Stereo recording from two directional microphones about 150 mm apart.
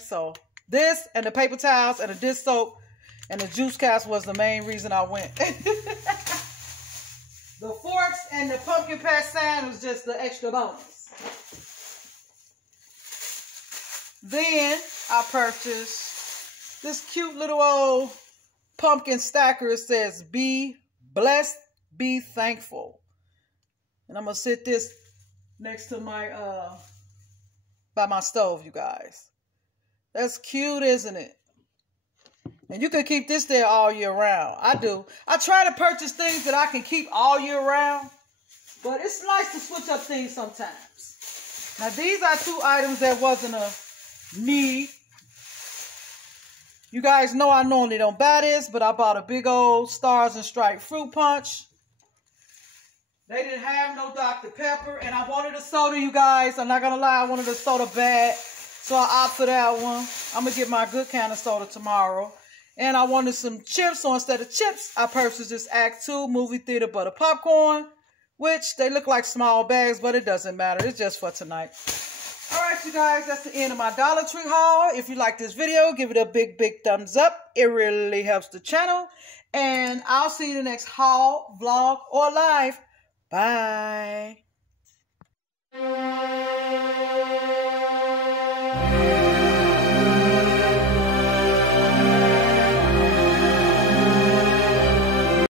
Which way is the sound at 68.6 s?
60° right (ahead or behind).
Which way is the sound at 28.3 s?
60° right (ahead or behind).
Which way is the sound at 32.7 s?
90° right.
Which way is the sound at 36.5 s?
35° right (ahead or behind).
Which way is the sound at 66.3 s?
50° right (ahead or behind).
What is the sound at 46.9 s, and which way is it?
A man's voice, 55° right (ahead or behind).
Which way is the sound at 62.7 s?
45° right (ahead or behind).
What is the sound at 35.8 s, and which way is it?
Speech, 45° right (ahead or behind).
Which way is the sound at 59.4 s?
20° right (ahead or behind).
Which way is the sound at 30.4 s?
60° right (ahead or behind).